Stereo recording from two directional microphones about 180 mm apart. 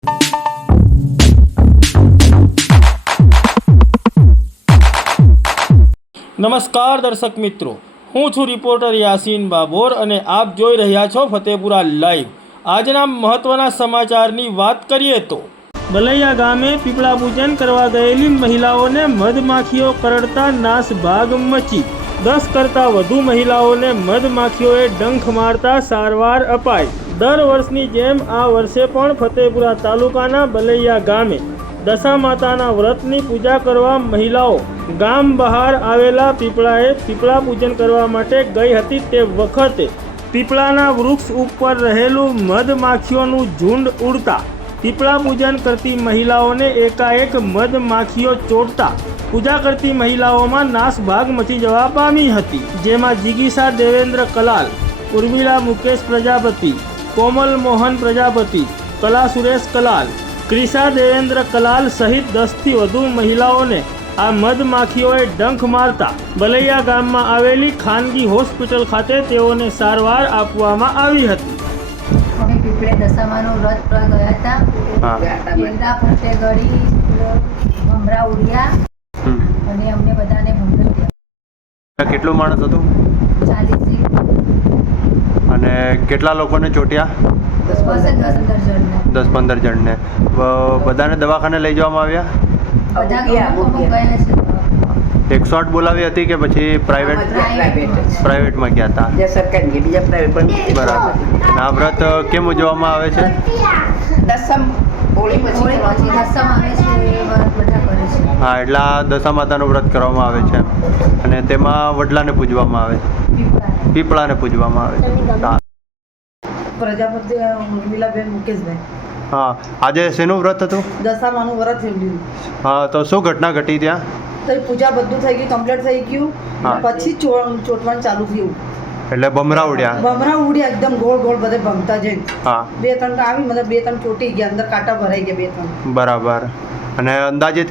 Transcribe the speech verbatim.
નમસ્કાર દર્શક મિત્રો, હું છું રિપોર્ટર યાસીન બાબોર અને આપ જોઈ રહ્યા છો ફતેપુરા લાઈવ। આજના મહત્વના સમાચારની વાત કરીએ તો બલૈયા ગામે પીપળા પૂજન કરવા ગયેલી મહિલાઓને મધમાખીઓ કરડતા નાસભાગ મચી। દસ કરતાં વધુ મહિલાઓને મધમાખીઓએ ડંખ મારતા સારવાર અપાઈ। દર વર્ષની જેમ આ વર્ષે પણ ફતેપુરા તાલુકાના બલૈયા ગામે દશા માતાના વ્રતની પૂજા કરવા મહિલાઓ ગામ બહાર આવેલા પીપળાએ પીપળા પૂજન કરવા માટે ગઈ હતી। તે વખતે પીપળાના વૃક્ષ ઉપર રહેલું મધમાખીઓનું ઝુંડ ઉડતા પીપળા પૂજન કરતી મહિલાઓને એકાએક મધમાખીઓ ચોંટતા પૂજા કરતી મહિલાઓમાં નાસભાગ મચી જવા પામી હતી, જેમાં જિગીસા દેવેન્દ્ર કલાલ, ઉર્મિલા મુકેશ પ્રજાપતિ, કોમલ મોહન પ્રજાપતિ, કલા સુરેશ કલાલ, ક્રિશા દેવેન્દ્ર કલાલ સહિત દસથી વધુ મહિલાઓને આ મધમાખીઓએ ડંખ મારતા બલૈયા ગામમાં આવેલી ખાનગી હોસ્પિટલ ખાતે તેઓને સારવાર આપવામાં આવી હતી। અમે પીપળે દશામાનું વ્રત પર ગયા હતા। ગેંડા ફરતે ગળી ભમરા ઉડ્યા અને અમને બધાને ભમરા। કેટલો માણસ હતો? ચાલીસ। અને કેટલા લોકોને ચોટ્યા? દસ પંદર જણને। બધાને દવાખાને લઈ જવામાં આવ્યા? એકસો આઠ બોલાવી હતી કે પછી પ્રાઇવેટ પ્રાઇવેટમાં ગયા હતા? બરાબર। આ વ્રત કેમ ઉજવવામાં આવે છે? હા, એટલે આ દશા માતાનું વ્રત કરવામાં આવે છે અને તેમાં વડલાને પૂજવામાં આવે, પીપળાને પૂજવામાં આવે છે। પ્રજાપતિ ઉર્મિલાબેન મુકેશભાઈ। હા, આજે શેનું વ્રત હતું? દશામાનું વ્રત થયું। હા, તો શું ઘટના ઘટી ત્યાં? તો પૂજા બધું થઈ ગયું, કમ્પ્લીટ થઈ ગયું, પછી ચોટવાનું ચાલુ થયું। એટલે ભમરા ઉડ્યા? ભમરા ઉડ્યા એકદમ ગોળ ગોળ બધે ભમતા જઈને। હા, બે ત્રણ આવી, મતલબ બે ત્રણ ચોટી ગયા, અંદર કાંટા ભરાઈ ગયા બે ત્રણ। બરાબર। અને અંદાજિત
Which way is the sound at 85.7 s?
10° left (ahead or behind).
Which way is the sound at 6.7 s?
15° left (ahead or behind).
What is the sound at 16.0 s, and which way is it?
Speech, 25° right (ahead or behind).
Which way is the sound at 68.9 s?
20° right (ahead or behind).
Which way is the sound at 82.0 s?
10° left (ahead or behind).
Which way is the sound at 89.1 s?
5° left (ahead or behind).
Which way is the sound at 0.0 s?
Centre (ahead or behind).